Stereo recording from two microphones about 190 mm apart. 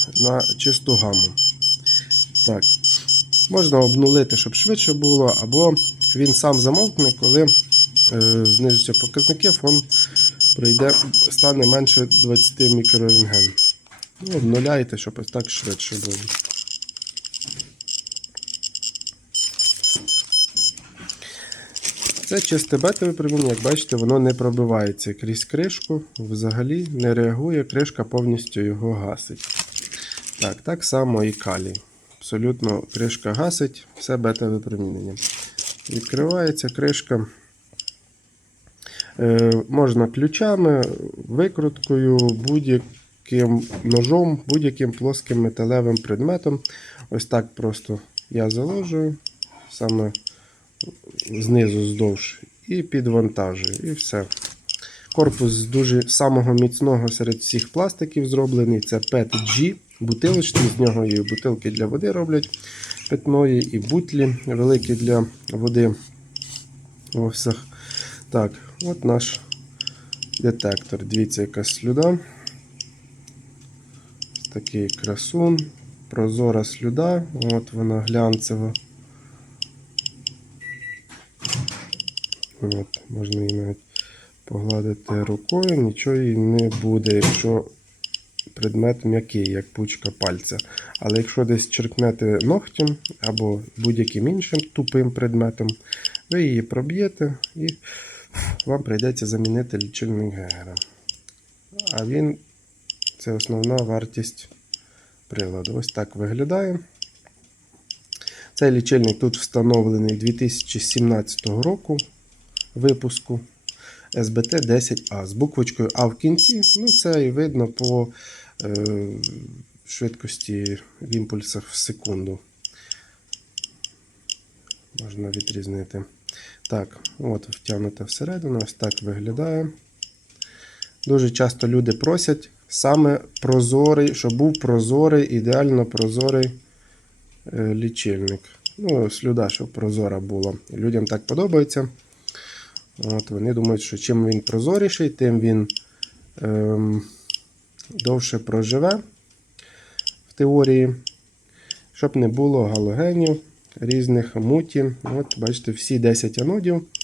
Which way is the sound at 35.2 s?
40° right (ahead or behind).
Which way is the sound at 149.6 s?
Centre (ahead or behind).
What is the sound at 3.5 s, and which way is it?
Speech, centre (ahead or behind).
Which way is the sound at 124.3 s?
10° left (ahead or behind).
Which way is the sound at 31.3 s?
10° left (ahead or behind).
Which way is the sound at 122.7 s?
Centre (ahead or behind).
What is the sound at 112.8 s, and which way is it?
Speech, centre (ahead or behind).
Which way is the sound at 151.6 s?
Centre (ahead or behind).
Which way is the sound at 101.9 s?
Centre (ahead or behind).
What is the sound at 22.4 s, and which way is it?
Speech, centre (ahead or behind).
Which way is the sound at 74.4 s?
Centre (ahead or behind).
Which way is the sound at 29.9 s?
5° right (ahead or behind).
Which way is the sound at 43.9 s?
15° left (ahead or behind).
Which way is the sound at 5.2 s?
5° right (ahead or behind).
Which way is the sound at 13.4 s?
15° left (ahead or behind).